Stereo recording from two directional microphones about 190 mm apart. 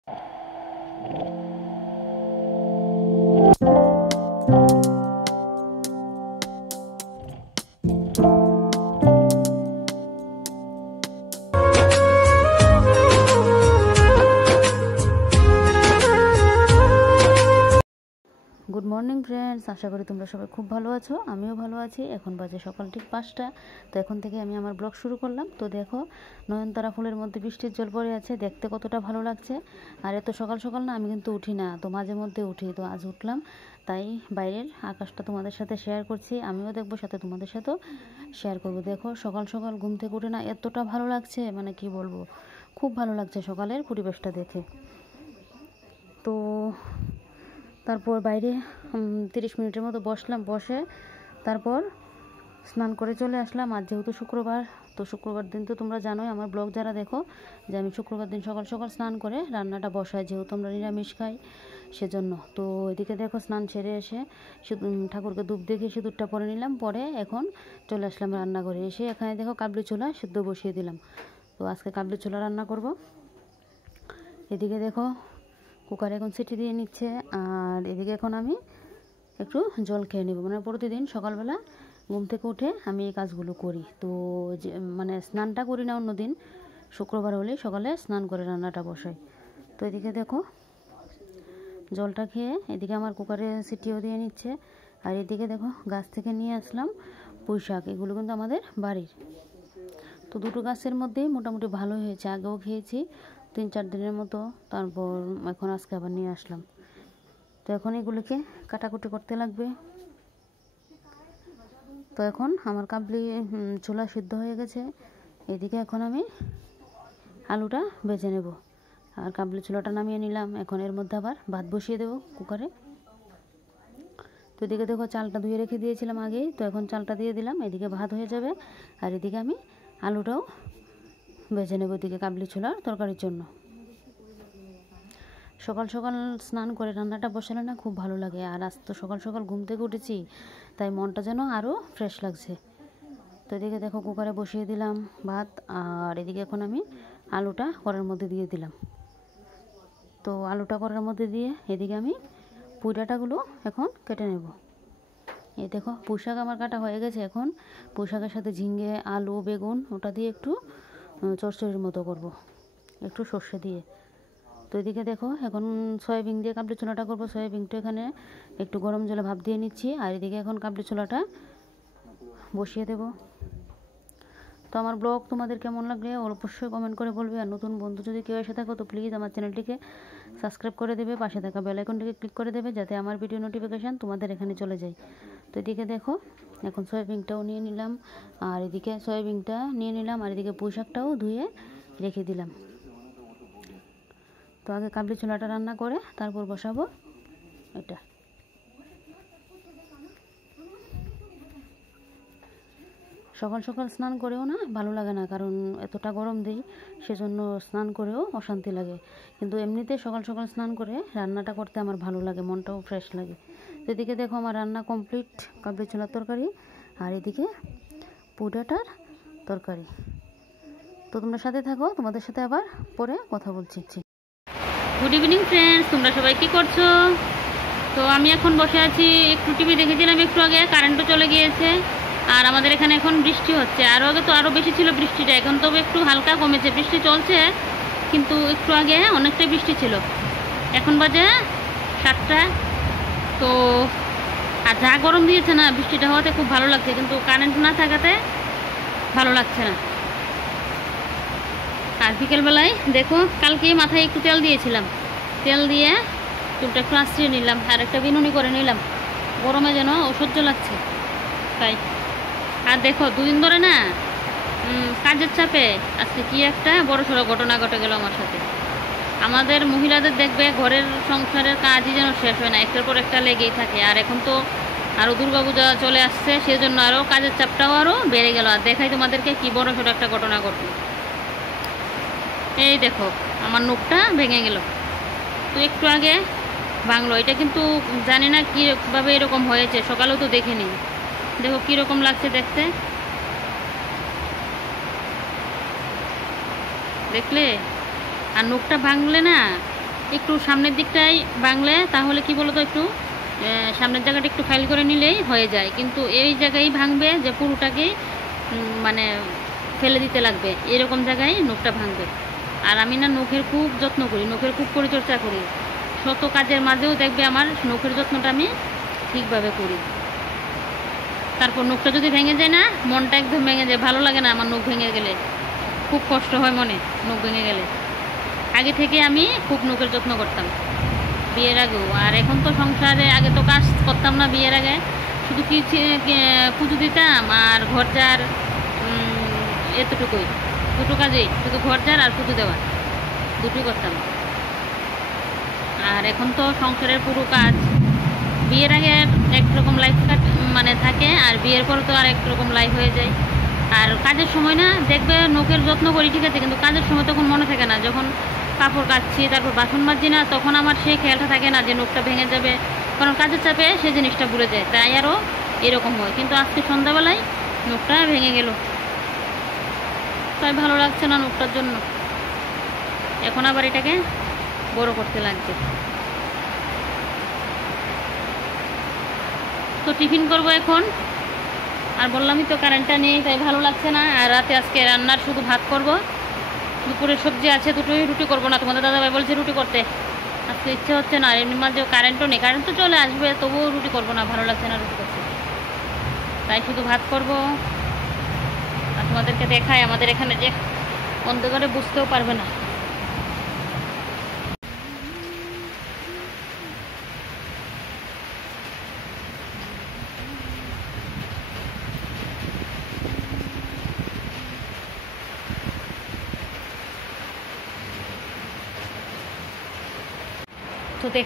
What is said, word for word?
Good morning friends, आशा करी तुम्हारा सबाई खूब भालो आछो। आमिও ভালো আছি। এখন বাজে সকাল ঠিক পাঁচটা। তো এখন থেকে আমি আমার ব্লগ শুরু করলাম। তো দেখো নয়নতারা ফুলের মধ্যে বৃষ্টির জল পড়ে আছে, দেখতে কতটা ভালো লাগছে। আর এত সকাল সকাল না আমি কিন্তু উঠি না, তো মাঝে মধ্যে উঠি। তো আজ উঠলাম, তাই বাইরের আকাশটা তোমাদের সাথে শেয়ার করছি। আমিও দেখবো, সাথে তোমাদের সাথেও শেয়ার করব। দেখো সকাল সকাল ঘুম থেকে উঠে না এতটা ভালো লাগছে, মানে কি বলবো, খুব ভালো লাগছে সকালের পরিবেশটা দেখে। তো তারপর বাইরে তিরিশ মিনিটের মতো বসলাম, বসে তারপর স্নান করে চলে আসলাম। আজ যেহেতু শুক্রবার, তো শুক্রবার দিন তো তোমরা জানোই, আমার ব্লগ যারা দেখো, যে আমি শুক্রবার দিন সকাল সকাল স্নান করে রান্নাটা বসাই, যেহেতু আমরা নিরামিষ খাই সেজন্য। তো এদিকে দেখো স্নান সেরে এসে ঠাকুরকে ধূপ দেখে সিঁদুরটা পরে নিলাম, পরে এখন চলে আসলাম রান্নাঘরে। এসে এখানে দেখো কাবলি ছোলা সিদ্ধ বসিয়ে দিলাম। তো আজকে কাবলি ছোলা রান্না করব। এদিকে দেখো কুকারে এখন সিটি দিয়ে নিচ্ছে, আর এদিকে এখন আমি একটু জল খেয়ে নেব। মানে প্রতিদিন সকালবেলা ঘুম থেকে উঠে আমি এই কাজগুলো করি। তো যে মানে স্নানটা করি না অন্যদিন, শুক্রবার হলে সকালে স্নান করে রান্নাটা বসাই। তো এদিকে দেখো জলটা খেয়ে এদিকে আমার কুকারে সিটিও দিয়ে নিচ্ছে। আর এদিকে দেখো গাছ থেকে নিয়ে আসলাম পুঁই শাক, এগুলো কিন্তু আমাদের বাড়ির। তো দুটো গাছের মধ্যেই মোটামুটি ভালো হয়েছে, আগেও খেয়েছি তিন চার দিনের মতো, তারপর এখন আজকে আবার নিয়ে আসলাম। তো এখন এগুলোকে কাটাকুটি করতে লাগবে। তো এখন আমার কাবলি ছোলা সিদ্ধ হয়ে গেছে। এদিকে এখন আমি আলুটা ভেজে নেব, আর কাবলি ছোলাটা নামিয়ে নিলাম। এখন এর মধ্যে আবার ভাত বসিয়ে দেবো কুকারে। তো এদিকে দেখো চালটা ধুয়ে রেখে দিয়েছিলাম আগেই, তো এখন চালটা দিয়ে দিলাম, এদিকে ভাত হয়ে যাবে। আর এদিকে আমি আলুটাও ভেজে নেব এদিকে কাবলি ছোলার তরকারির জন্য। সকাল সকাল স্নান করে রান্নাটা বসালে না খুব ভালো লাগে। আর আজ তো সকাল সকাল ঘুম থেকে উঠেছি, তাই মনটা যেন আরও ফ্রেশ লাগছে। তো এদিকে দেখো কুকারে বসিয়ে দিলাম ভাত, আর এদিকে এখন আমি আলুটা কড়ার মধ্যে দিয়ে দিলাম। তো আলুটা কড়ার মধ্যে দিয়ে এদিকে আমি পুঁই ডাঁটাগুলো এখন কেটে নেব। এই দেখো পুঁই শাক আমার কাটা হয়ে গেছে। এখন পুঁই শাকের সাথে ঝিঙে, আলু, বেগুন ওটা দিয়ে একটু চচ্চড়ির মতো করব, একটু সর্ষে দিয়ে। তো এদিকে দেখো এখন সয়াবিন দিয়ে কাবলি ছোলাটা করবো। সয়াবিনটা এখানে একটু গরম জলে ভাপ দিয়ে নিচ্ছি, আর এদিকে এখন কাবলি ছোলাটা বসিয়ে দেব। তো আমার ব্লগ তোমাদের কেমন লাগলে অবশ্যই কমেন্ট করে বলবে। আর নতুন বন্ধু যদি কেউ এসে থাকো তো প্লিজ আমার চ্যানেলটিকে সাবস্ক্রাইব করে দেবে, পাশে থাকা বেল আইকনটিকে ক্লিক করে দেবে, যাতে আমার ভিডিও নোটিফিকেশান তোমাদের এখানে চলে যায়। তো এদিকে দেখো এখন সয়াবিনটাও নিয়ে নিলাম, আর এদিকে সয়াবিনটা নিয়ে নিলাম, আর এদিকে পুঁই শাকটাও ধুয়ে রেখে দিলাম। তো আগে কাবলি ছোলাটা রান্না করে তারপর বসাবো এটা। সকাল সকাল স্নান করেও না ভালো লাগে না, কারণ এতটা গরম দিই, সেজন্য স্নান করেও অশান্তি লাগে। কিন্তু এমনিতে সকাল সকাল স্নান করে রান্নাটা করতে আমার ভালো লাগে, মনটাও ফ্রেশ লাগে। তো এদিকে দেখো আমার রান্না কমপ্লিট, কাবলি ছোলার তরকারি, আর এদিকে পুঁই ডাঁটার তরকারি। তো তোমরা সাথে থাকো, তোমাদের সাথে আবার পরে কথা বলছি। গুড ইভিনিং ফ্রেন্ডস, তোমরা সবাই কি করছো? তো আমি এখন বসে আছি, একটু টিভি দেখেছিলাম একটু আগে, কারেন্টও চলে গিয়েছে। আর আমাদের এখানে এখন বৃষ্টি হচ্ছে, আরও আগে তো আরও বেশি ছিল বৃষ্টিটা, এখন তবে একটু হালকা কমেছে, বৃষ্টি চলছে কিন্তু একটু আগে অনেকটাই বৃষ্টি ছিল। এখন বাজে সাতটা। তো আর যা গরম দিয়েছে না, বৃষ্টিটা হওয়াতে খুব ভালো লাগছে, কিন্তু কারেন্ট না থাকাতে ভালো লাগছে না। আর বিকেলবেলায় দেখো, কালকে মাথায় একটু তেল দিয়েছিলাম, তেল দিয়ে চুলটা একটু আঁচড়িয়ে নিলাম আর একটা বিনুনি করে নিলাম, গরমে যেন অসহ্য লাগছে তাই। আর দেখো দুদিন ধরে না কাজের চাপে আজকে কি একটা বড় সড়ো ঘটনা ঘটে গেল আমার সাথে। আমাদের মহিলাদের দেখবে ঘরের সংসারের কাজই যেন শেষ হয় না, একটার পর একটা লেগেই থাকে। আর এখন তো আরও দুর্গাপূজা চলে আসছে, সেজন্য আরও কাজের চাপটাও আরও বেড়ে গেল। আর দেখাই তোমাদেরকে কি বড় সড়ো একটা ঘটনা ঘটল। এই দেখো আমার নখটা ভেঙে গেল, তো একটু আগে ভাঙলো। এটা কিন্তু জানি না কীভাবে এরকম হয়েছে, সকালেও তো দেখিনি। দেখো কীরকম লাগছে দেখতে, দেখলে? আর নখটা ভাঙলে না একটু সামনের দিকটাই ভাঙলে তাহলে কি বলো তো, একটু সামনের জায়গাটা একটু ফাইল করে নিলেই হয়ে যায়, কিন্তু এই জায়গায় ভাঙবে যে পুরোটাকেই মানে ফেলে দিতে লাগবে, এরকম জায়গায় নখটা ভাঙবে। আর আমি না নখের খুব যত্ন করি, নখের খুব পরিচর্যা করি, শত কাজের মাঝেও দেখবে আমার নখের যত্নটা আমি ঠিকভাবে করি। তারপর নখটা যদি ভেঙে যায় না, মনটা একদম ভেঙে যায়, ভালো লাগে না আমার নখ ভেঙে গেলে, খুব কষ্ট হয় মনে নখ ভেঙে গেলে। আগে থেকে আমি খুব নখের যত্ন করতাম বিয়ের আগেও, আর এখন তো সংসারে আগে তো কাজ করতাম না বিয়ের আগে, শুধু কি পুজো দিতাম আর ঘর যার এতটুকুই, দুটো কাজেই, শুধু ঘর যার আর পুজো দেওয়া দুটোই করতাম। আর এখন তো সংসারের পুরো কাজ, বিয়ের আগে একরকম লাইফ কাট মানে থাকে, আর বিয়ের পর তো আর একরকম লাইফ হয়ে যায়। আর কাজের সময় না দেখবে নখের যত্ন করি ঠিক আছে, কিন্তু কাজের সময় তখন মনে থাকে না, যখন কাপড় কাচ্ছি তারপর বাসন মাজছি না, তখন আমার সেই খেয়ালটা থাকে না যে নখটা ভেঙে যাবে, কারণ কাজের চাপে সেই জিনিসটা ভুলে যায়, তাই আরও এরকম হয়। কিন্তু আজকে সন্ধ্যাবেলায় নখটা ভেঙে গেল, তাই ভালো লাগছে না নখটার জন্য। এখন আবার এটাকে বড় করতে লাগছে। তো টিফিন করব এখন, আর বললামই তো কারেন্টটা নেই তাই ভালো লাগছে না। আর রাতে আজকে রান্নার শুধু ভাত করব, দুপুরের সবজি আছে দুটোই, রুটি করব না। তোমাদের দাদাভাই বলছে রুটি করতে, আজকে ইচ্ছে হচ্ছে না, এমনি মাঝেও কারেন্টও নেই, কারেন্ট তো চলে আসবে তবুও রুটি করব না, ভালো লাগছে না রুটি করতে, তাই শুধু ভাত করব। আর তোমাদেরকে দেখায় আমাদের এখানে যে অন্ধকারে বুঝতেও পারবে না। তো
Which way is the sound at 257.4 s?
Centre (ahead or behind).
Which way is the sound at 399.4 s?
Centre (ahead or behind).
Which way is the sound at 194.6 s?
15° left (ahead or behind).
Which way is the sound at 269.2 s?
5° right (ahead or behind).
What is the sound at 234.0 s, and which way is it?
Speech, 5° right (ahead or behind).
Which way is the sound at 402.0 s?
Centre (ahead or behind).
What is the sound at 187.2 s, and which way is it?
Speech, centre (ahead or behind).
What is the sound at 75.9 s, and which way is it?
Speech, 5° left (ahead or behind).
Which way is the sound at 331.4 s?
10° right (ahead or behind).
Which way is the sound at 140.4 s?
Centre (ahead or behind).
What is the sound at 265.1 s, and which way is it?
Speech, 5° right (ahead or behind).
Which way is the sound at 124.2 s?
Centre (ahead or behind).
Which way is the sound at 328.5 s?
5° right (ahead or behind).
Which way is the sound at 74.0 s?
5° left (ahead or behind).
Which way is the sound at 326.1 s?
5° right (ahead or behind).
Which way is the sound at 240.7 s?
5° right (ahead or behind).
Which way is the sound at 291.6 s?
5° right (ahead or behind).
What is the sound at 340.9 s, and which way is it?
Speech, 5° right (ahead or behind).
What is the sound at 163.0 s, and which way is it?
Speech, 10° left (ahead or behind).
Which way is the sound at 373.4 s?
5° right (ahead or behind).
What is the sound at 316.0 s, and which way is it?
Speech, 10° right (ahead or behind).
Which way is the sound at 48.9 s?
5° right (ahead or behind).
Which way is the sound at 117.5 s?
5° left (ahead or behind).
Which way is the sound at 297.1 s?
5° right (ahead or behind).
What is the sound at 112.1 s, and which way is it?
Speech, 15° left (ahead or behind).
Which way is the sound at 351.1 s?
5° right (ahead or behind).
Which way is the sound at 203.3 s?
5° left (ahead or behind).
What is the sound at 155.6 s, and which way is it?
Speech, centre (ahead or behind).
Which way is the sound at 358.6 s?
10° right (ahead or behind).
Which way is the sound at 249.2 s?
5° right (ahead or behind).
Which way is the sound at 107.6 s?
5° left (ahead or behind).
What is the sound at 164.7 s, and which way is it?
Speech, centre (ahead or behind).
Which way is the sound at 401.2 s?
15° right (ahead or behind).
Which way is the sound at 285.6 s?
5° right (ahead or behind).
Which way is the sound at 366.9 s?
5° right (ahead or behind).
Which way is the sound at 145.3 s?
15° left (ahead or behind).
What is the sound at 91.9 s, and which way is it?
Speech, 5° left (ahead or behind).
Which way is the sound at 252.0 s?
Centre (ahead or behind).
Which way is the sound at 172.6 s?
5° left (ahead or behind).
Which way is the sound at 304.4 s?
5° right (ahead or behind).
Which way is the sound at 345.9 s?
5° right (ahead or behind).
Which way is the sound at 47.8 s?
10° left (ahead or behind).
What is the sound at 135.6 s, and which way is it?
Speech, centre (ahead or behind).